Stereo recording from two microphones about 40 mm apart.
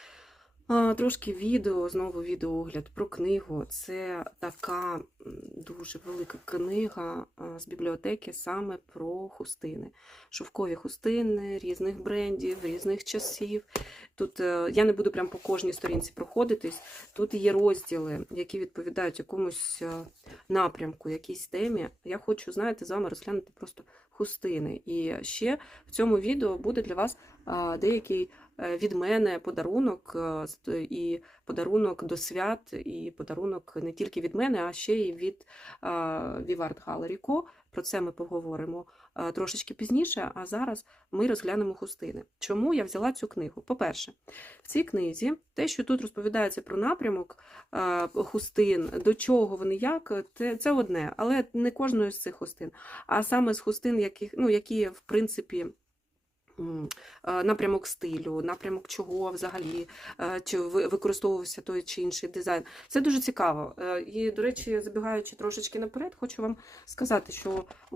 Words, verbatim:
Трошки відео, знову відеоогляд про книгу. Це така дуже велика книга з бібліотеки саме про хустини. Шовкові хустини різних брендів, різних часів. Тут я не буду прям по кожній сторінці проходитись. Тут є розділи, які відповідають якомусь напрямку, якійсь темі. Я хочу, знаєте, з вами розглянути просто хустини. І ще в цьому відео буде для вас деякий від мене подарунок, і подарунок до свят, і подарунок не тільки від мене, а ще й від Vivart Gallery Co. Про це ми поговоримо трошечки пізніше, а зараз ми розглянемо хустини. Чому я взяла цю книгу? По-перше, в цій книзі те, що тут розповідається про напрямок хустин, до чого вони як, це одне, але не кожної з цих хустин, а саме з хустин, які, ну, які в принципі, напрямок стилю, напрямок чого взагалі, чи використовувався той чи інший дизайн. Це дуже цікаво. І, до речі, забігаючи трошечки наперед, хочу вам сказати, що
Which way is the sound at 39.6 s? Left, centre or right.
Left.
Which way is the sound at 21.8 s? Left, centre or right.
Left.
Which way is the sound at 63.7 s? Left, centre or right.
Centre.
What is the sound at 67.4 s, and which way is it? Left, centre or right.
Speech, left.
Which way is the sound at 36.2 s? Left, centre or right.
Left.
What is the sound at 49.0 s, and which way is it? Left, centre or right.
Speech, left.